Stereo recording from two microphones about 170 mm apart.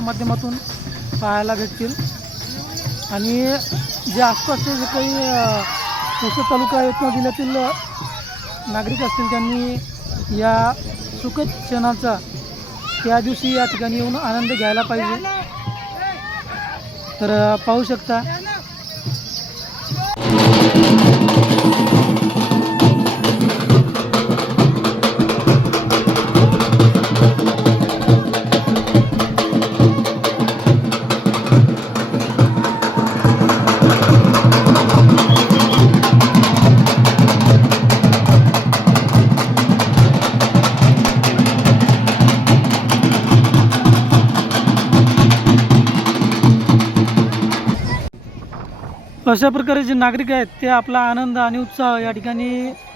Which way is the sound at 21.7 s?
30° left (ahead or behind).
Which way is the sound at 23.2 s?
35° left (ahead or behind).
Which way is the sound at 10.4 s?
5° right (ahead or behind).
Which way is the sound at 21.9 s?
10° left (ahead or behind).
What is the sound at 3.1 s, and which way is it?
Speech, 5° right (ahead or behind).